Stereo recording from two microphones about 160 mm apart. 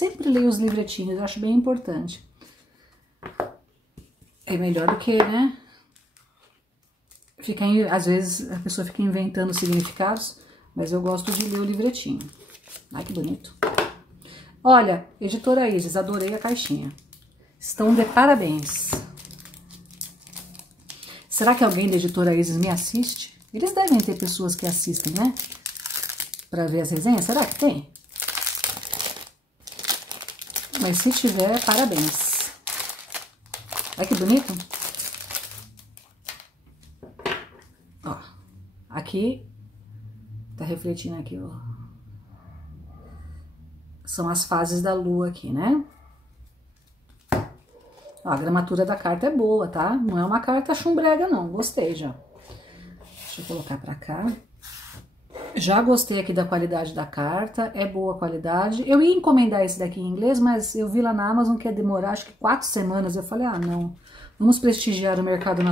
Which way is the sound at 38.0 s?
30° right (ahead or behind).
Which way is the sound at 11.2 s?
15° right (ahead or behind).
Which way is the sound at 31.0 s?
30° right (ahead or behind).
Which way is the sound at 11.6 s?
35° right (ahead or behind).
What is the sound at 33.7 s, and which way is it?
Crumpling, 5° right (ahead or behind).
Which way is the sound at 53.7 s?
40° right (ahead or behind).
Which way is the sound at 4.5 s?
30° right (ahead or behind).